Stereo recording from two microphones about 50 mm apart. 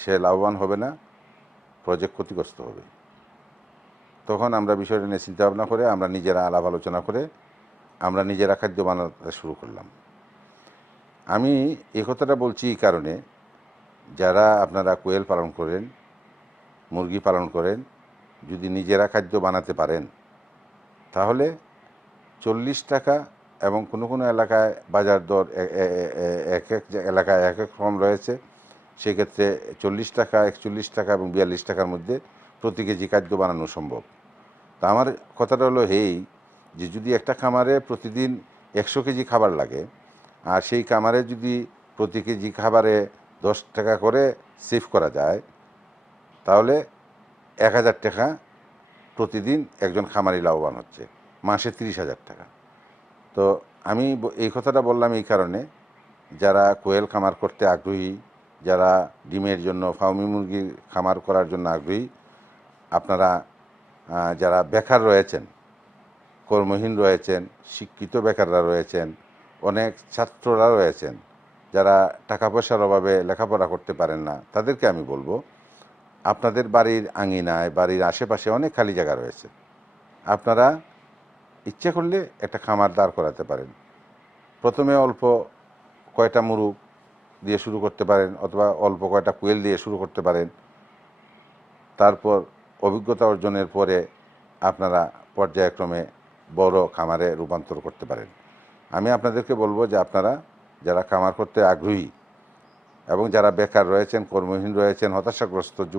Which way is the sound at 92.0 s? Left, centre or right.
Right.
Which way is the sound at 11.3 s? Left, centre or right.
Right.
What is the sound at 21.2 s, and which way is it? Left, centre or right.
Speech, right.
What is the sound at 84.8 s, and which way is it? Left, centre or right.
Speech, right.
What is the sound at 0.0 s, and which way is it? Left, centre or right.
Speech, right.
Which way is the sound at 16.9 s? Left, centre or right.
Right.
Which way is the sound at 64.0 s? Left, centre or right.
Right.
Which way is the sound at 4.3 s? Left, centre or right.
Right.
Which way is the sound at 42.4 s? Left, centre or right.
Right.